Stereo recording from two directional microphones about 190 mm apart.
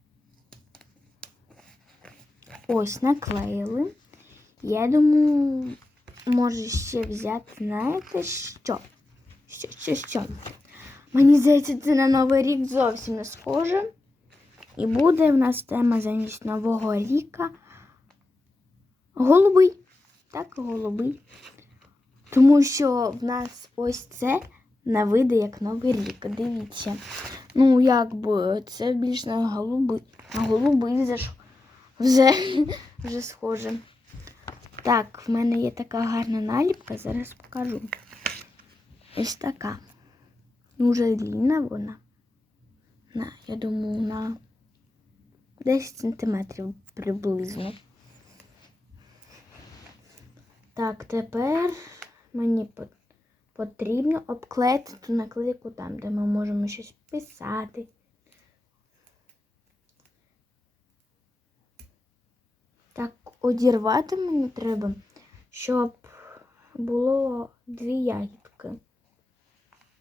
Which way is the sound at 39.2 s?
20° right (ahead or behind).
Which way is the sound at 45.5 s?
15° right (ahead or behind).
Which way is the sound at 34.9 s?
15° right (ahead or behind).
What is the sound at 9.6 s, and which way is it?
Speech, 40° right (ahead or behind).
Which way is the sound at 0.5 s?
5° left (ahead or behind).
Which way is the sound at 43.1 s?
20° right (ahead or behind).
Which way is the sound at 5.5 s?
5° left (ahead or behind).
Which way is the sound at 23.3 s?
15° right (ahead or behind).